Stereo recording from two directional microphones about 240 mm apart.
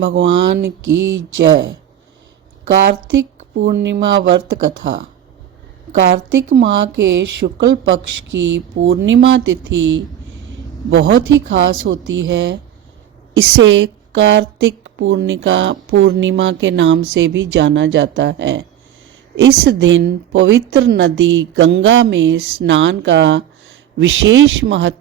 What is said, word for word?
भगवान की जय। कार्तिक पूर्णिमा व्रत कथा। कार्तिक माह के शुक्ल पक्ष की पूर्णिमा तिथि बहुत ही खास होती है। इसे कार्तिक पूर्णिमा पूर्णिमा के नाम से भी जाना जाता है। इस दिन पवित्र नदी गंगा में स्नान का विशेष महत्व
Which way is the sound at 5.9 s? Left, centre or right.
Right.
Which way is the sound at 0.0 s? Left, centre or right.
Right.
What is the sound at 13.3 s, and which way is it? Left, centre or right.
Speech, right.